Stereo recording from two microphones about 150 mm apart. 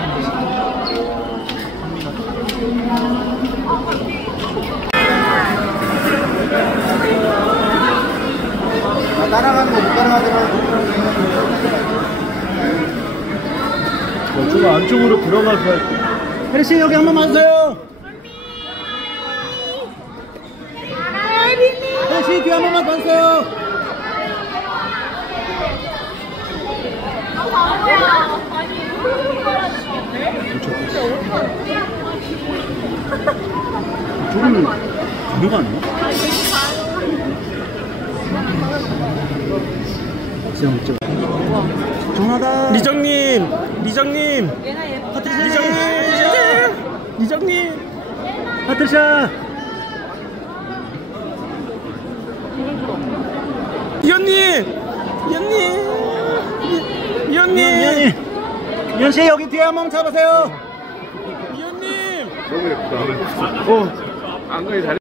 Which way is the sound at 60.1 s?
35° right (ahead or behind).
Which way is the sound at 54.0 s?
20° right (ahead or behind).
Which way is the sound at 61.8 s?
35° right (ahead or behind).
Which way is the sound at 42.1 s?
20° right (ahead or behind).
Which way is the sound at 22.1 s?
30° right (ahead or behind).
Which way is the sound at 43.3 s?
15° right (ahead or behind).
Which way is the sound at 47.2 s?
25° right (ahead or behind).